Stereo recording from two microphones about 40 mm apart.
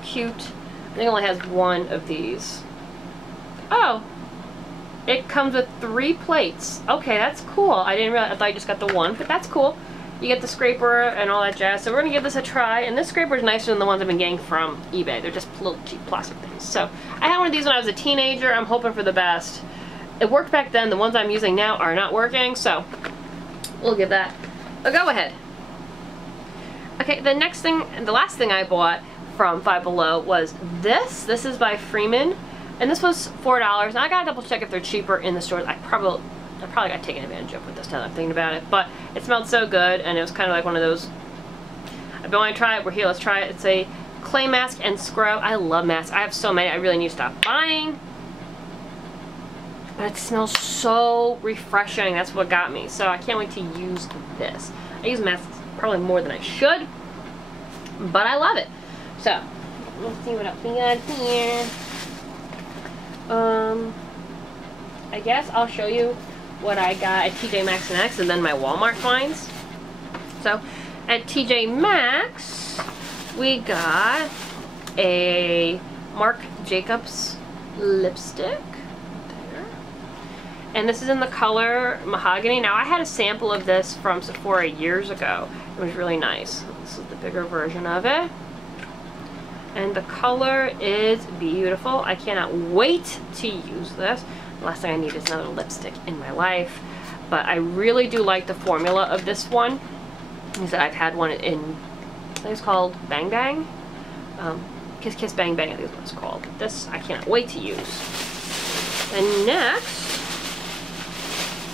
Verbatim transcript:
cute. It only has one of these. Oh, it comes with three plates. Okay, that's cool. I didn't realize, I thought you just got the one, but that's cool. You get the scraper and all that jazz. So we're gonna give this a try. And this scraper is nicer than the ones I've been getting from eBay. They're just little cheap plastic things. So I had one of these when I was a teenager. I'm hoping for the best. It worked back then. The ones I'm using now are not working. So we'll give that a go ahead. Okay, the next thing, the last thing I bought from Five Below was this. This is by Freeman. And this was four dollars. And I gotta double check if they're cheaper in the stores. I probably I probably got taken advantage of with this now that I'm thinking about it, but it smelled so good, and it was kind of like one of those, I've been wanting to try it, we're here, let's try it. It's a clay mask and scrub. I love masks. I have so many, I really need to stop buying. But it smells so refreshing, that's what got me. So I can't wait to use this. I use masks probably more than I should, but I love it. So, let's see what else we got here. Um, I guess I'll show you what I got at T J Maxx next, and then my Walmart finds. So at T J Maxx we got a Marc Jacobs lipstick there, and this is in the color Mahogany. Now I had a sample of this from Sephora years ago. It was really nice. This is the bigger version of it, and the color is beautiful. I cannot wait to use this. The last thing I need is another lipstick in my life, but I really do like the formula of this one. Is that I've had one in, I think it's called Bang Bang, um, Kiss Kiss Bang Bang, I think is what it's called. This I cannot wait to use. And next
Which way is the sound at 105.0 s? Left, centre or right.
Centre.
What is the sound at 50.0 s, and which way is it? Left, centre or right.
Speech, centre.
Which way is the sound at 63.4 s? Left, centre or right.
Left.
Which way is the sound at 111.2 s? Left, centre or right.
Centre.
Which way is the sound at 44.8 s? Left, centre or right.
Centre.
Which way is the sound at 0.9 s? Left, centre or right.
Centre.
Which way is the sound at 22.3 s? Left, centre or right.
Centre.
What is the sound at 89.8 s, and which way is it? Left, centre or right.
Speech, centre.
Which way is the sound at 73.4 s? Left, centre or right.
Centre.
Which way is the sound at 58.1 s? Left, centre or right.
Centre.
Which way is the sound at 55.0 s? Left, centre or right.
Left.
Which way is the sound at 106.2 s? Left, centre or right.
Centre.